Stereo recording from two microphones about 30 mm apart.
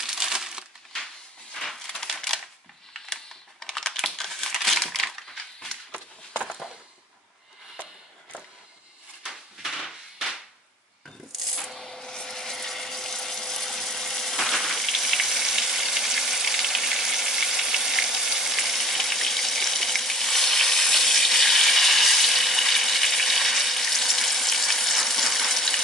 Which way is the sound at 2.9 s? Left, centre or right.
Centre.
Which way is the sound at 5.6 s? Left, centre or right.
Left.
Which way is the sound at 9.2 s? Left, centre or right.
Centre.